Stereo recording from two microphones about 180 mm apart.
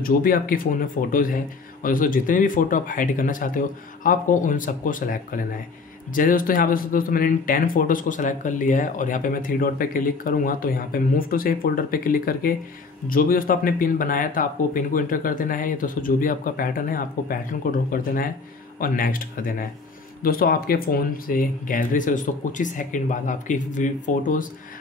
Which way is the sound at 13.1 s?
50° left (ahead or behind).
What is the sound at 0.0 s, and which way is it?
Speech, 50° left (ahead or behind).